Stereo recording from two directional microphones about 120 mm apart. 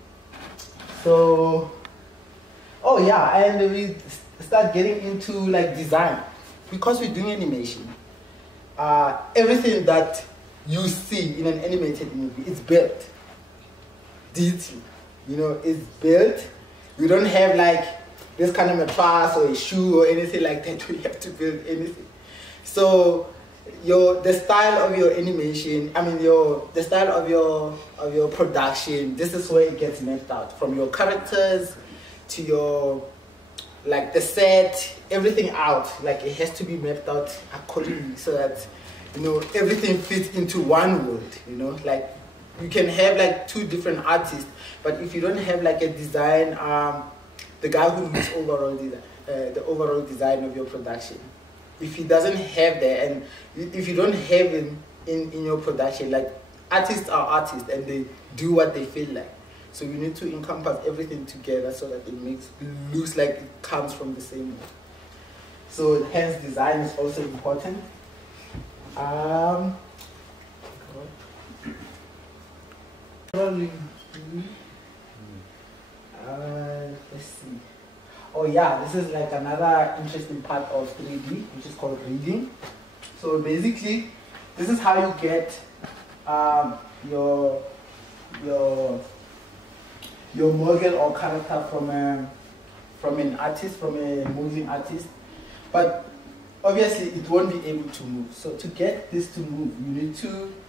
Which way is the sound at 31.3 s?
5° left (ahead or behind).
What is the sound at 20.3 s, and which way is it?
A man's voice, centre (ahead or behind).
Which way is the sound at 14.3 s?
Centre (ahead or behind).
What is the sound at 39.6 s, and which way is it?
A man's voice, centre (ahead or behind).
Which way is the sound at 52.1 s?
Centre (ahead or behind).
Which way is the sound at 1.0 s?
20° left (ahead or behind).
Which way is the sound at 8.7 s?
5° left (ahead or behind).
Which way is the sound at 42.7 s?
Centre (ahead or behind).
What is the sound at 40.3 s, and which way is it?
A man's voice, centre (ahead or behind).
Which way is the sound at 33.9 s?
Centre (ahead or behind).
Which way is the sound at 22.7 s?
5° left (ahead or behind).